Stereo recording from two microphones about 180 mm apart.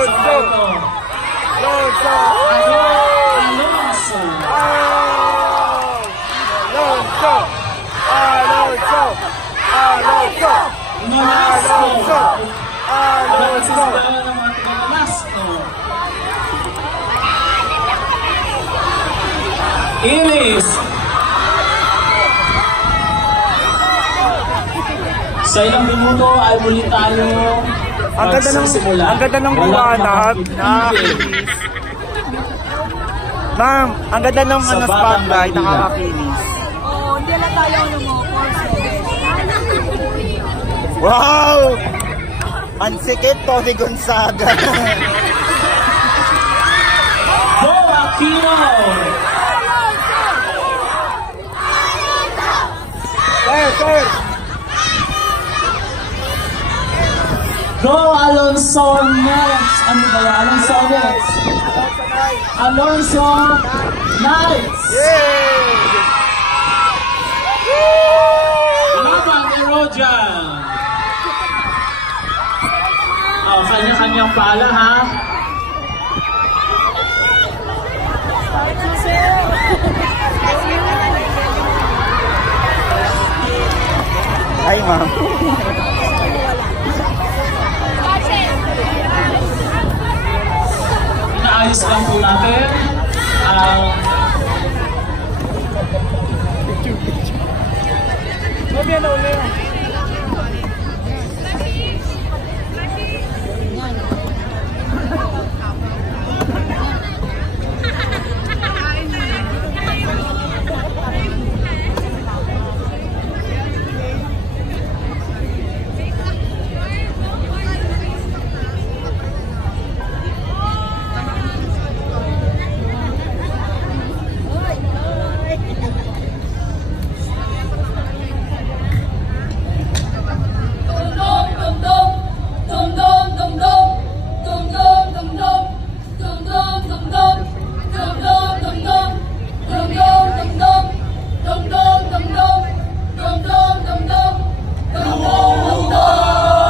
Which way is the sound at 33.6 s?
10° right (ahead or behind).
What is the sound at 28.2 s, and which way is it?
A man's voice, 15° right (ahead or behind).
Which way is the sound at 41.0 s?
15° left (ahead or behind).